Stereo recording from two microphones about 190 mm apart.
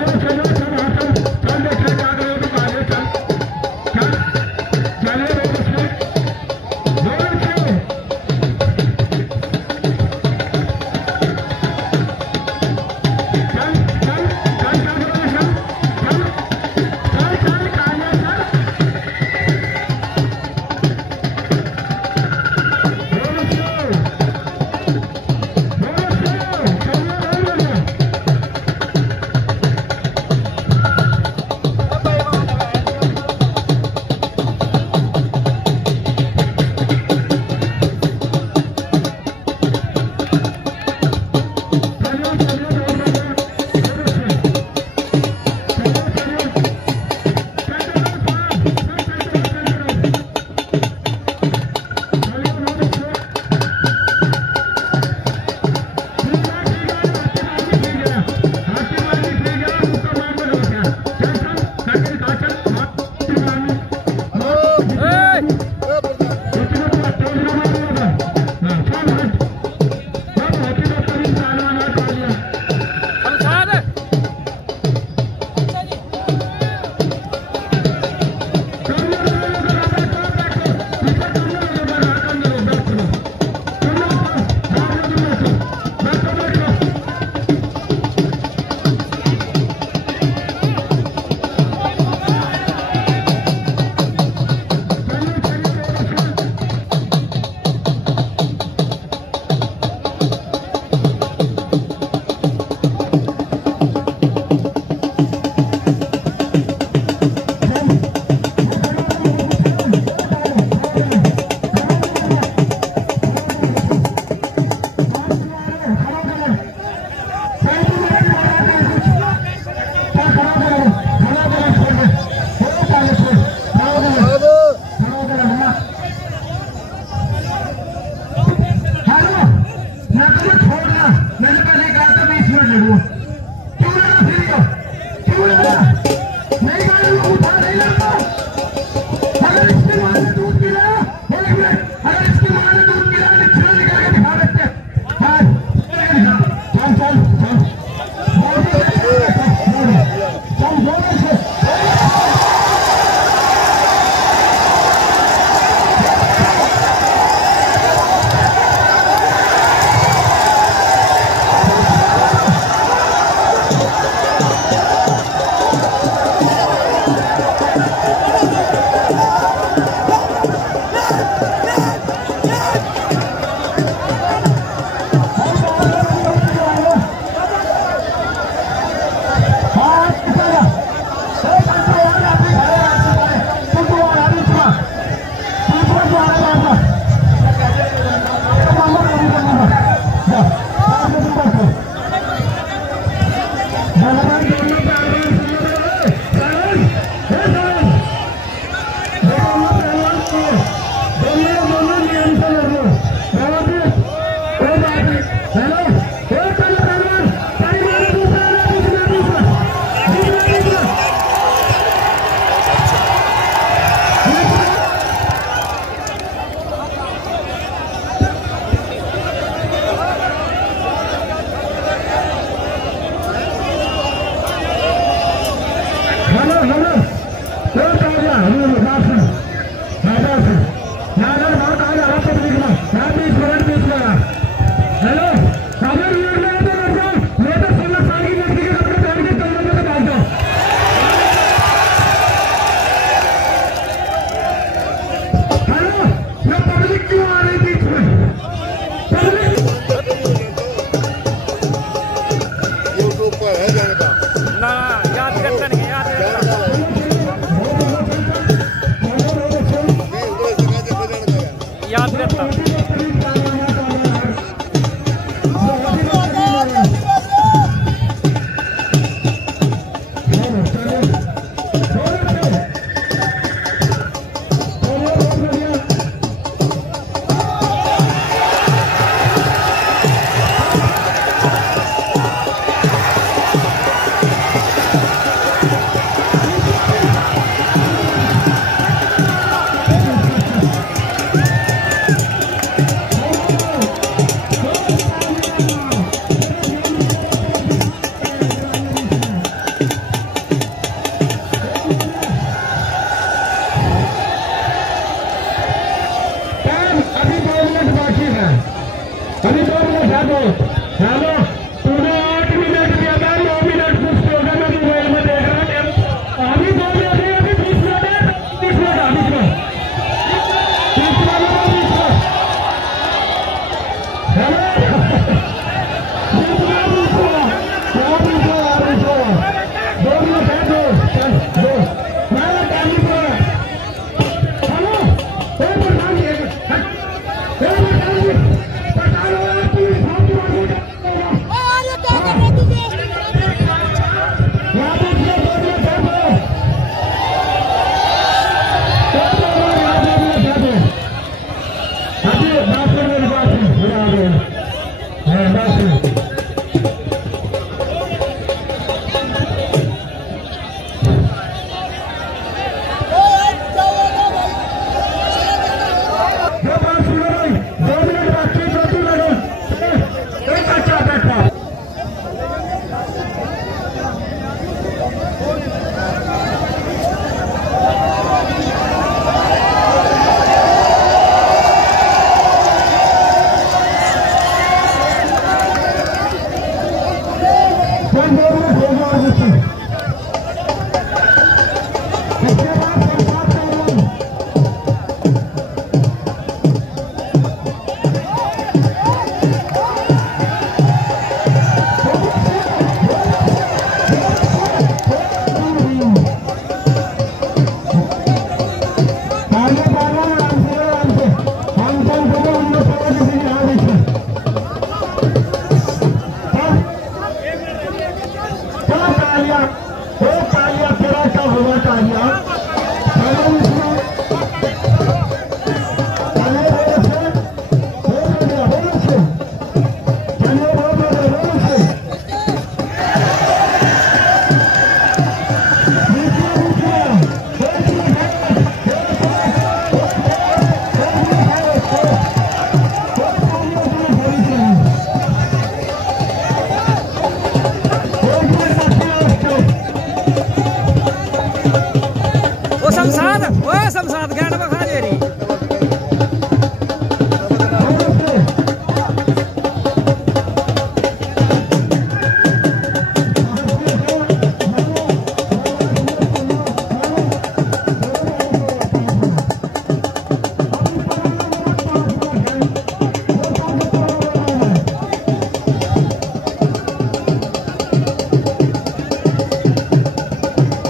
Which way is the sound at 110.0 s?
35° right (ahead or behind).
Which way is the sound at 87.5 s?
45° right (ahead or behind).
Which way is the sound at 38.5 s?
35° right (ahead or behind).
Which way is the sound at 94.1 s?
25° right (ahead or behind).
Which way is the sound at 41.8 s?
75° right (ahead or behind).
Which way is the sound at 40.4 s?
35° right (ahead or behind).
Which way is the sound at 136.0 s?
40° left (ahead or behind).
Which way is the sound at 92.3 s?
50° right (ahead or behind).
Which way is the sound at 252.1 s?
15° left (ahead or behind).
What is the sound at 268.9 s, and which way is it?
Music, 10° right (ahead or behind).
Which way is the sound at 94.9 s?
55° right (ahead or behind).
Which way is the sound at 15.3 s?
40° right (ahead or behind).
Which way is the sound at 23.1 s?
50° right (ahead or behind).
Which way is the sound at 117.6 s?
35° right (ahead or behind).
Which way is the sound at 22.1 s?
50° right (ahead or behind).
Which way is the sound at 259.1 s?
5° left (ahead or behind).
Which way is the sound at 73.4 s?
25° right (ahead or behind).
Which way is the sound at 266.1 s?
5° left (ahead or behind).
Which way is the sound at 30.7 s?
65° right (ahead or behind).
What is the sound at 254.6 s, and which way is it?
Music, 5° right (ahead or behind).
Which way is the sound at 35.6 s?
70° right (ahead or behind).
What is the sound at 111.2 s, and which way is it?
Music, centre (ahead or behind).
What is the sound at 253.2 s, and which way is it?
Music, 45° right (ahead or behind).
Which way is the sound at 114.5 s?
15° left (ahead or behind).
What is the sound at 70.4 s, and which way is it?
Music, 50° right (ahead or behind).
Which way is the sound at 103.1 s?
10° right (ahead or behind).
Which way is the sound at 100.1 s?
65° right (ahead or behind).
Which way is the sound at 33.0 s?
70° right (ahead or behind).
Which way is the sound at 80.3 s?
65° right (ahead or behind).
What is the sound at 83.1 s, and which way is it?
Music, 35° right (ahead or behind).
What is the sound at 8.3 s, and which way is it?
Music, 30° right (ahead or behind).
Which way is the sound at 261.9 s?
Centre (ahead or behind).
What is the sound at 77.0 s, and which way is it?
Music, 25° right (ahead or behind).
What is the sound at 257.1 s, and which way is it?
Music, 10° left (ahead or behind).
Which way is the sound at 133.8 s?
30° right (ahead or behind).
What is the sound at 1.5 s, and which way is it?
Music, 55° right (ahead or behind).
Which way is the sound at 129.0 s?
30° right (ahead or behind).